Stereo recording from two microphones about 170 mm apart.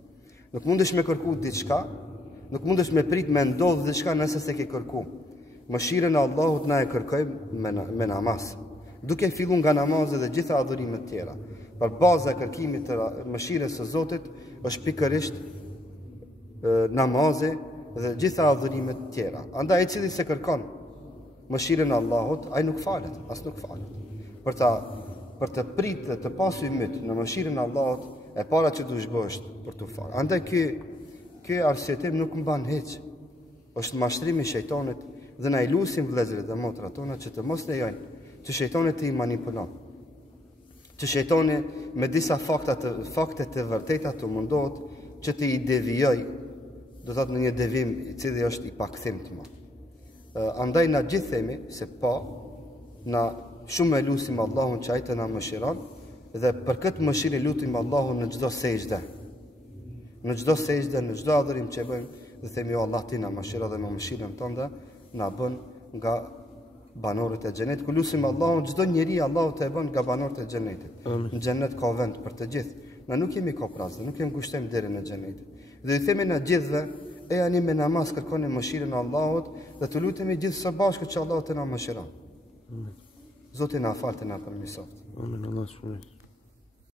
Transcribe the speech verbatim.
Nuk mundesh me kërku diçka, nuk mundesh me prit me ndodh diçka nëse se ke kërku. Mëshirën e Allahut na e kërkojmë me, me namaz. Duke fillu nga namazet dhe gjitha adhurimet tjera. Për baza e kërkimit të mëshirës së Zotit është pikërisht namazi dhe gjitha adhurimet tjera. Andaj i cili se kërkon mëshirën e Allahut, ai nuk falet, as nuk falet. Për ta për të pritë të pasu ymit në mëshirën e Allahut, e para që duhet bësh për të falë. Andaj ky ky arsyetim nuk mban hiç. Është mashtrimi i shejtanit dhe na i lutim vëllezërit dhe motrat tona që të mos lejojnë që shejtani të i manipulon. Që shejtani me disa fakta të fakte të vërteta të mundohet që të i devijoj, do thotë në një devim i cili është i pakthimtë. Andaj na gjithë themi se po na shumë e lutim Allahun që ai të na mëshiron dhe për këtë mëshirë lutim Allahun në çdo sejdë. Në çdo sejdë, në çdo adhurim që bëjmë, dhe themi o Allah ti na mëshiro dhe me mëshirën tënde na bën nga banorët e xhenetit. Ku lutim Allahun çdo njeri Allahu të e bën nga banorët e xhenetit. Në xhenet ka vend për të gjithë. Na nuk jemi koprazë, nuk jemi kushtojmë derën e xhenetit. Dhe i themi na gjithëve, e ani me namaz kërkoni mëshirën e Allahut dhe të lutemi gjithë së bashku që Allahu të na mëshiron. Zoti na falë të na përmirësoj. Amin. Allah shpërblet.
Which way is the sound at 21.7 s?
15° left (ahead or behind).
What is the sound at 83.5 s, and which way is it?
A man's voice, 20° left (ahead or behind).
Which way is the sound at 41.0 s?
20° left (ahead or behind).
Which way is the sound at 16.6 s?
15° left (ahead or behind).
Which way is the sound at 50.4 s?
20° left (ahead or behind).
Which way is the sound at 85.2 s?
35° left (ahead or behind).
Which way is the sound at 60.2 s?
20° left (ahead or behind).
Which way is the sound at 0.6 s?
20° left (ahead or behind).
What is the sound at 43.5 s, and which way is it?
A man's voice, 20° left (ahead or behind).